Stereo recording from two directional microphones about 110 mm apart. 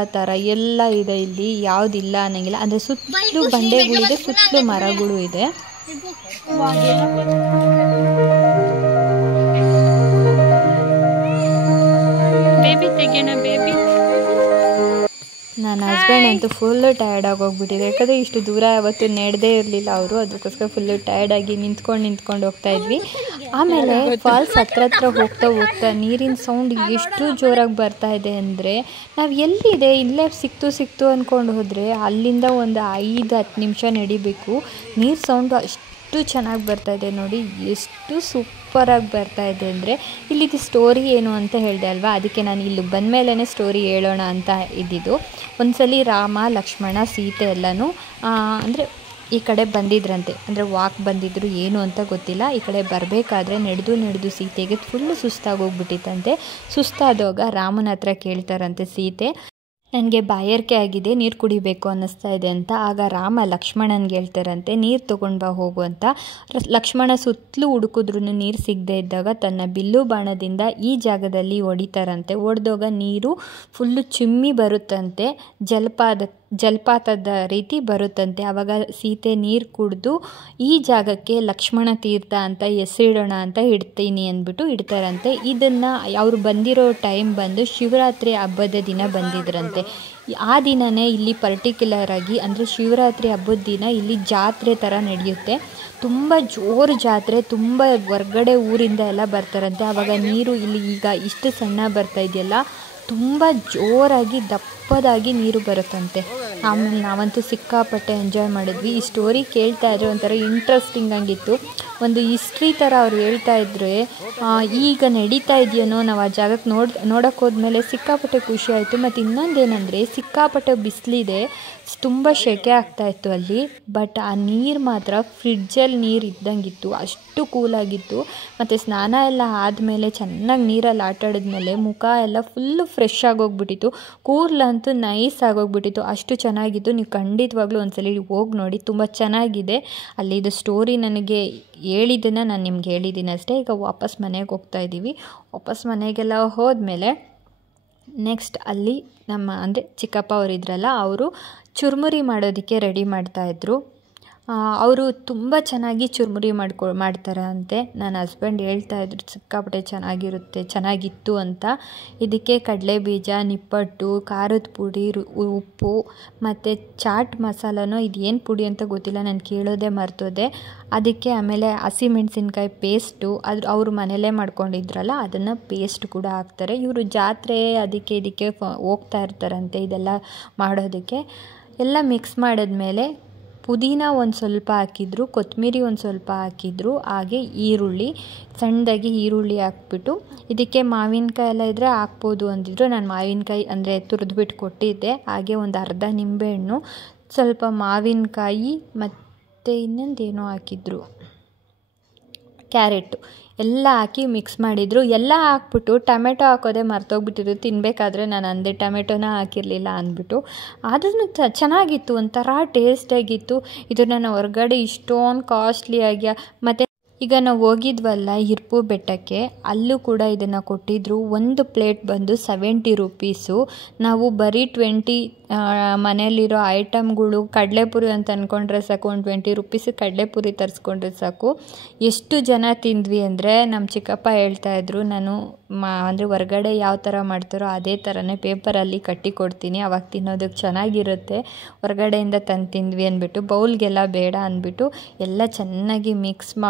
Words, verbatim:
ಥರ ಎಲ್ಲ ಇದೆ ಇಲ್ಲಿ, ಯಾವುದಿಲ್ಲ ಅನ್ನಂಗಿಲ್ಲ. ಅಂದರೆ ಸುತ್ತಲೂ ಬಂಡೆಗಳಿದೆ, ಸುತ್ತಲೂ ಮರಗಳು ಇದೆ. ನನ್ನ ಹಸ್ಬೆಂಡ್ ಅಂತೂ ಫುಲ್ಲು ಟಯರ್ಡಾಗಿ ಹೋಗ್ಬಿಟ್ಟಿದೆ, ಯಾಕಂದರೆ ಇಷ್ಟು ದೂರ ಯಾವತ್ತು ನಡೆದೇ ಇರಲಿಲ್ಲ ಅವರು, ಅದಕ್ಕೋಸ್ಕರ ಫುಲ್ಲು ಟಯರ್ಡಾಗಿ ನಿಂತ್ಕೊಂಡು ನಿಂತ್ಕೊಂಡು ಹೋಗ್ತಾ ಇದ್ವಿ. ಆಮೇಲೆ ಫಾಲ್ಸ್ ಹತ್ರ ಹತ್ರ ಹೋಗ್ತಾ ಹೋಗ್ತಾ ನೀರಿನ ಸೌಂಡ್ ಎಷ್ಟು ಜೋರಾಗಿ ಬರ್ತಾ ಇದೆ ಅಂದರೆ, ನಾವು ಎಲ್ಲಿದೆ ಇಲ್ಲೇ ಸಿಕ್ತು ಸಿಕ್ತು ಅಂದ್ಕೊಂಡು ಹೋದರೆ ಅಲ್ಲಿಂದ ಒಂದು ಐದು ಹತ್ತು ನಿಮಿಷ ನಡಿಬೇಕು. ನೀರು ಸೌಂಡು ಅಷ್ಟು ಚೆನ್ನಾಗಿ ಬರ್ತಾಯಿದೆ ನೋಡಿ, ಎಷ್ಟು ಸೂಪರಾಗಿ ಬರ್ತಾಯಿದೆ ಅಂದರೆ. ಇಲ್ಲಿದ್ದು ಸ್ಟೋರಿ ಏನು ಅಂತ ಹೇಳಿದೆ ಅಲ್ವಾ, ಅದಕ್ಕೆ ನಾನು ಇಲ್ಲಿ ಬಂದಮೇಲೆ ಸ್ಟೋರಿ ಹೇಳೋಣ ಅಂತ ಇದ್ದಿದ್ದು. ಒಂದ್ಸಲಿ ರಾಮ ಲಕ್ಷ್ಮಣ ಸೀತೆ ಎಲ್ಲನೂ ಅಂದರೆ ಈ ಕಡೆ ಬಂದಿದ್ರಂತೆ, ಅಂದರೆ ವಾಕ್ ಬಂದಿದ್ರು ಏನು ಅಂತ ಗೊತ್ತಿಲ್ಲ. ಈ ಕಡೆ ಬರಬೇಕಾದ್ರೆ ನಡೆದು ನಡೆದು ಸೀತೆಗೆ ಫುಲ್ಲು ಸುಸ್ತಾಗಿ ಹೋಗ್ಬಿಟ್ಟಿತ್ತಂತೆ. ಸುಸ್ತಾದಾಗ ರಾಮನ ಹತ್ರ ಕೇಳ್ತಾರಂತೆ ಸೀತೆ, ನನಗೆ ಬಾಯಾರಿಕೆ ಆಗಿದೆ, ನೀರು ಕುಡಿಬೇಕು ಅನ್ನಿಸ್ತಾ ಇದೆ ಅಂತ. ಆಗ ರಾಮ ಲಕ್ಷ್ಮಣನಿಗೆ ಹೇಳ್ತಾರಂತೆ, ನೀರು ತೊಗೊಂಡು ಬಾ ಹೋಗು ಅಂತ. ಲಕ್ಷ್ಮಣ ಸುತ್ತಲೂ ಹುಡುಕಿದ್ರೂ ನೀರು ಸಿಗದೆ ಇದ್ದಾಗ ತನ್ನ ಬಿಲ್ಲು ಬಾಣದಿಂದ ಈ ಜಾಗದಲ್ಲಿ ಹೊಡಿತಾರಂತೆ. ಹೊಡೆದಾಗ ನೀರು ಫುಲ್ಲು ಚಿಮ್ಮಿ ಬರುತ್ತಂತೆ, ಜಲಪಾತ ಜಲಪಾತದ ರೀತಿ ಬರುತ್ತಂತೆ. ಆವಾಗ ಸೀತೆ ನೀರು ಕುಡಿದು ಈ ಜಾಗಕ್ಕೆ ಲಕ್ಷ್ಮಣ ತೀರ್ಥ ಅಂತ ಹೆಸರಿಡೋಣ ಅಂತ ಇಡ್ತೀನಿ ಅಂದ್ಬಿಟ್ಟು ಇಡ್ತಾರಂತೆ. ಇದನ್ನು ಅವರು ಬಂದಿರೋ ಟೈಮ್ ಬಂದು ಶಿವರಾತ್ರಿ ಹಬ್ಬದ ದಿನ ಬಂದಿದ್ರಂತೆ. ಆ ದಿನವೇ ಇಲ್ಲಿ ಪರ್ಟಿಕ್ಯುಲರ್ ಆಗಿ ಅಂದರೆ ಶಿವರಾತ್ರಿ ಹಬ್ಬದ ದಿನ ಇಲ್ಲಿ ಜಾತ್ರೆ ಥರ ನಡೆಯುತ್ತೆ, ತುಂಬ ಜೋರು ಜಾತ್ರೆ, ತುಂಬ ಹೊರ್ಗಡೆ ಊರಿಂದ ಎಲ್ಲ ಬರ್ತಾರಂತೆ. ಆವಾಗ ನೀರು ಇಲ್ಲಿ ಈಗ ಇಷ್ಟು ಸಣ್ಣ ಬರ್ತಾ ಇದೆಯಲ್ಲ, ತುಂಬ ಜೋರಾಗಿ ದಪ್ಪದಾಗಿ ನೀರು ಬರುತ್ತಂತೆ. ಆಮೇಲೆ ನಾವಂತೂ ಸಿಕ್ಕಾಪಟ್ಟೆ ಎಂಜಾಯ್ ಮಾಡಿದ್ವಿ. ಈ ಸ್ಟೋರಿ ಕೇಳ್ತಾ ಇದ್ರೆ ಒಂಥರ ಇಂಟ್ರೆಸ್ಟಿಂಗ್ ಆಗಿತ್ತು, ಒಂದು ಹಿಸ್ಟ್ರಿ ಥರ ಅವ್ರು ಹೇಳ್ತಾ ಇದ್ರೆ ಈಗ ನಡೀತಾ ಇದೆಯೇನೋ. ನಾವು ಆ ಜಾಗಕ್ಕೆ ನೋಡಿ ನೋಡೋಕ್ಕೆ ಹೋದ್ಮೇಲೆ ಸಿಕ್ಕಾಪಟ್ಟೆ ಖುಷಿ ಆಯಿತು. ಮತ್ತು ಇನ್ನೊಂದೇನೆಂದರೆ ಸಿಕ್ಕಾಪಟ್ಟೆ ಬಿಸಿಲಿದೆ, ತುಂಬ ಸೆಕೆ ಆಗ್ತಾಯಿತ್ತು ಅಲ್ಲಿ. ಬಟ್ ಆ ನೀರು ಮಾತ್ರ ಫ್ರಿಡ್ಜಲ್ಲಿ ನೀರು ಇದ್ದಂಗಿತ್ತು, ಅಷ್ಟು ಕೂಲಾಗಿತ್ತು. ಮತ್ತು ಸ್ನಾನ ಎಲ್ಲ ಆದಮೇಲೆ ಚೆನ್ನಾಗಿ ನೀರಲ್ಲಿ ಆಟ ಆಡಿದ್ಮೇಲೆ ಮುಖ ಎಲ್ಲ ಫುಲ್ಲು ಫ್ರೆಶ್ ಆಗೋಗ್ಬಿಟ್ಟಿತ್ತು, ಕೂದಲಂತೂ ನೈಸ್ ಆಗೋಗ್ಬಿಟ್ಟಿತ್ತು, ಅಷ್ಟು ಚೆನ್ನಾಗಿತ್ತು. ನೀವು ಖಂಡಿತವಾಗ್ಲೂ ಒಂದ್ಸಲಿ ಹೋಗಿ ನೋಡಿ, ತುಂಬ ಚೆನ್ನಾಗಿದೆ. ಅಲ್ಲಿ ಇದು ಸ್ಟೋರಿ ನನಗೆ ಹೇಳಿದ್ದನ್ನು ನಾನು ನಿಮ್ಗೆ ಹೇಳಿದ್ದೀನಿ ಅಷ್ಟೇ. ಈಗ ವಾಪಸ್ ಮನೆಗೆ ಹೋಗ್ತಾ ಇದ್ದೀವಿ. ವಾಪಸ್ ಮನೆಗೆಲ್ಲ ಹೋದ್ಮೇಲೆ ನೆಕ್ಸ್ಟ್ ಅಲ್ಲಿ ನಮ್ಮ ಅಂದರೆ ಚಿಕ್ಕಪ್ಪ ಅವರಿದ್ರಲ್ಲ, ಅವರು ಚುರುಮುರಿ ಮಾಡೋದಕ್ಕೆ ರೆಡಿ ಮಾಡ್ತಾಯಿದ್ರು. ಅವರು ತುಂಬ ಚೆನ್ನಾಗಿ ಚುರುಮುರಿ ಮಾಡ್ಕೊ ಮಾಡ್ತಾರೆ ಅಂತೆ. ನನ್ನ ಹಸ್ಬೆಂಡ್ ಹೇಳ್ತಾಯಿದ್ರು ಸಿಕ್ಕಾಪಟ್ಟೆ ಚೆನ್ನಾಗಿರುತ್ತೆ ಚೆನ್ನಾಗಿತ್ತು ಅಂತ. ಇದಕ್ಕೆ ಕಡಲೆ ಬೀಜ, ನಿಪ್ಪಟ್ಟು, ಖಾರದ ಪುಡಿ, ಉಪ್ಪು ಮತ್ತು ಚಾಟ್ ಮಸಾಲನೋ ಇದೇನು ಪುಡಿ ಅಂತ ಗೊತ್ತಿಲ್ಲ, ನಾನು ಕೇಳೋದೇ ಮರ್ತೋದೆ. ಅದಕ್ಕೆ ಆಮೇಲೆ ಹಸಿಮೆಣಸಿನ್ಕಾಯಿ ಪೇಸ್ಟು, ಅದು ಅವರು ಮನೆಯಲ್ಲೇ ಮಾಡ್ಕೊಂಡಿದ್ರಲ್ಲ ಅದನ್ನು ಪೇಸ್ಟ್ ಕೂಡ ಹಾಕ್ತಾರೆ. ಇವರು ಜಾತ್ರೆ ಅದಕ್ಕೆ ಇದಕ್ಕೆ ಹೋಗ್ತಾ ಇರ್ತಾರಂತೆ ಇದೆಲ್ಲ ಮಾಡೋದಕ್ಕೆ. ಎಲ್ಲ ಮಿಕ್ಸ್ ಮಾಡಿದ್ಮೇಲೆ ಪುದೀನ ಒಂದು ಸ್ವಲ್ಪ ಹಾಕಿದ್ರು, ಕೊತ್ತಂಬರಿ ಒಂದು ಸ್ವಲ್ಪ ಹಾಕಿದ್ರು, ಹಾಗೆ ಈರುಳ್ಳಿ ಸಣ್ಣದಾಗಿ ಈರುಳ್ಳಿ ಹಾಕ್ಬಿಟ್ಟು ಇದಕ್ಕೆ ಮಾವಿನಕಾಯಿ ಎಲ್ಲ ಇದ್ದರೆ ಹಾಕ್ಬೋದು ಅಂದಿದ್ರು. ನಾನು ಮಾವಿನಕಾಯಿ ಅಂದರೆ ತುರಿದ್ಬಿಟ್ಟು ಕೊಟ್ಟಿದ್ದೆ. ಹಾಗೆ ಒಂದು ಅರ್ಧ ನಿಂಬೆಹಣ್ಣು, ಸ್ವಲ್ಪ ಮಾವಿನಕಾಯಿ ಮತ್ತು ಇನ್ನೊಂದೇನೋ ಹಾಕಿದ್ರು, ಕ್ಯಾರೆಟು ಎಲ್ಲ ಹಾಕಿ ಮಿಕ್ಸ್ ಮಾಡಿದರು. ಎಲ್ಲ ಹಾಕ್ಬಿಟ್ಟು ಟೊಮೆಟೊ ಹಾಕೋದೆ ಮರ್ತೋಗ್ಬಿಟ್ಟಿದ್ರು. ತಿನ್ನಬೇಕಾದ್ರೆ ನಾನು ಅಂದೆ ಟೊಮೆಟೊನ ಹಾಕಿರಲಿಲ್ಲ ಅಂದ್ಬಿಟ್ಟು. ಅದನ್ನು ಚೆನ್ನಾಗಿತ್ತು, ಒಂಥರ ಟೇಸ್ಟಾಗಿತ್ತು. ಇದನ್ನು ನಾವು ಹೊರಗಡೆ ಇಷ್ಟೊಂದು ಕಾಸ್ಟ್ಲಿಯಾಗಿ ಮತ್ತು ಈಗ ನಾವು ಹೋಗಿದ್ವಲ್ಲ ಹಿರ್ಪು ಬೆಟ್ಟಕ್ಕೆ, ಅಲ್ಲೂ ಕೂಡ ಇದನ್ನು ಕೊಟ್ಟಿದ್ದರು. ಒಂದು ಪ್ಲೇಟ್ ಬಂದು ಸೆವೆಂಟಿ ರುಪೀಸು. ನಾವು ಬರೀ ಟ್ವೆಂಟಿ ಮನೆಯಲ್ಲಿರೋ ಐಟಮ್ಗಳು ಕಡಲೆಪುರಿ ಅಂತ ಅಂದ್ಕೊಂಡ್ರೆ ಸಾಕು, ಒಂದು ಟ್ವೆಂಟಿ ರುಪೀಸ್ ಕಡಲೆಪುರಿ ತರಿಸ್ಕೊಂಡ್ರೆ ಸಾಕು. ಎಷ್ಟು ಜನ ತಿಂದ್ವಿ ಅಂದರೆ ನಮ್ಮ ಚಿಕ್ಕಪ್ಪ ಹೇಳ್ತಾಯಿದ್ರು, ನಾನು ಮಾ ಅಂದರೆ ಹೊರಗಡೆ ಯಾವ ಥರ ಮಾಡ್ತಾರೋ ಅದೇ ಥರನೇ ಪೇಪರಲ್ಲಿ ಕಟ್ಟಿ ಕೊಡ್ತೀನಿ, ಅವಾಗ ತಿನ್ನೋದಕ್ಕೆ ಚೆನ್ನಾಗಿರುತ್ತೆ, ಹೊರಗಡೆಯಿಂದ ತಂದು ತಿಂದ್ವಿ ಅಂದ್ಬಿಟ್ಟು. ಬೌಲ್ಗೆಲ್ಲ ಬೇಡ ಅಂದ್ಬಿಟ್ಟು ಎಲ್ಲ ಚೆನ್ನಾಗಿ ಮಿಕ್ಸ್ ಮಾಡಿ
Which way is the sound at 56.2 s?
50° right (ahead or behind).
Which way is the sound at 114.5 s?
25° right (ahead or behind).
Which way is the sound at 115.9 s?
25° right (ahead or behind).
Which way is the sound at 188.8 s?
45° right (ahead or behind).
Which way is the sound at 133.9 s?
25° right (ahead or behind).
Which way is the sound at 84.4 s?
40° right (ahead or behind).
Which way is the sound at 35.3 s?
35° right (ahead or behind).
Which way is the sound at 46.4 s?
15° right (ahead or behind).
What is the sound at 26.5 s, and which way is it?
Speech, 25° right (ahead or behind).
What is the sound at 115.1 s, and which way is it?
Speech, 40° right (ahead or behind).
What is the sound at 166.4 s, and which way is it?
A woman's voice, 35° right (ahead or behind).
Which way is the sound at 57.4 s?
35° right (ahead or behind).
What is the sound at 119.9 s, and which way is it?
Speech, 35° right (ahead or behind).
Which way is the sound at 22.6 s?
75° right (ahead or behind).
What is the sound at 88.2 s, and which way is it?
A woman's voice, 50° right (ahead or behind).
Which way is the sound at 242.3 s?
50° right (ahead or behind).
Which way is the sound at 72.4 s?
35° right (ahead or behind).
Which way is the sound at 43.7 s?
50° right (ahead or behind).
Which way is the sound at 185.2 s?
25° right (ahead or behind).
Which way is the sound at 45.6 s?
30° right (ahead or behind).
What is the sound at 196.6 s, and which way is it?
A woman's voice, 35° right (ahead or behind).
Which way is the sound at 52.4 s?
35° right (ahead or behind).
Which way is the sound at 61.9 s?
40° right (ahead or behind).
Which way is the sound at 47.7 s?
15° right (ahead or behind).